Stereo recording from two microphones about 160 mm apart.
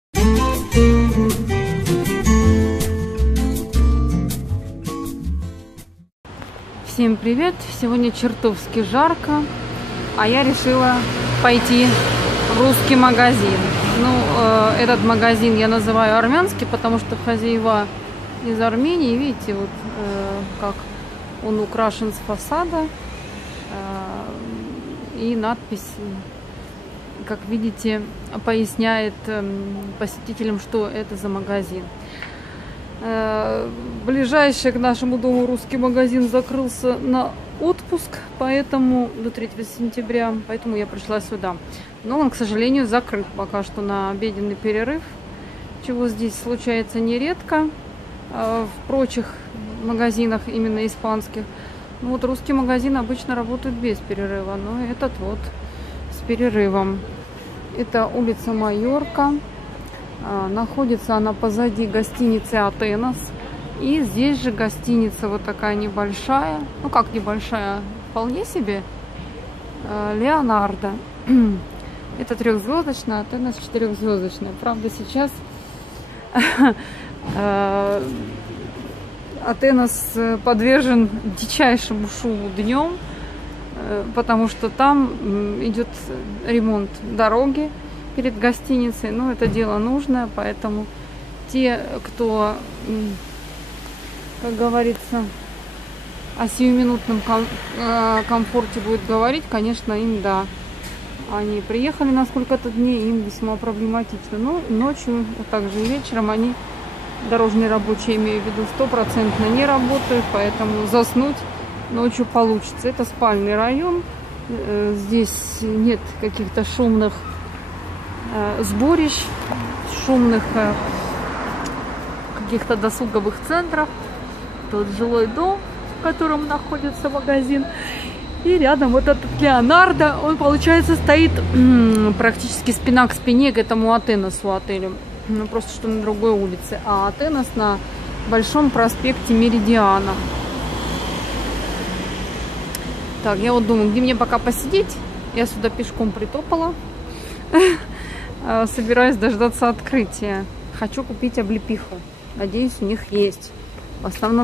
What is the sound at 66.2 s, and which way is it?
A woman's voice, centre (ahead or behind).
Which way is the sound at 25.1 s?
Centre (ahead or behind).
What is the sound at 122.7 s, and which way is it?
Speech, 5° right (ahead or behind).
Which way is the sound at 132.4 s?
Centre (ahead or behind).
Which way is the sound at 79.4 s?
20° left (ahead or behind).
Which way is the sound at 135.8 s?
Centre (ahead or behind).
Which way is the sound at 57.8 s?
20° left (ahead or behind).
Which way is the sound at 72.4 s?
10° left (ahead or behind).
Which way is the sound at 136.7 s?
20° left (ahead or behind).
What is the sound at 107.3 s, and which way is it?
Speech, 15° right (ahead or behind).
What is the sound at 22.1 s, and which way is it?
Speech, centre (ahead or behind).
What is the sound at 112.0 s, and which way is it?
Speech, 10° right (ahead or behind).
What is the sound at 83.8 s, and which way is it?
A woman's voice, 5° left (ahead or behind).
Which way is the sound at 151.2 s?
15° left (ahead or behind).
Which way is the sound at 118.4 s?
10° right (ahead or behind).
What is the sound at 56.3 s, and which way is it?
Speech, centre (ahead or behind).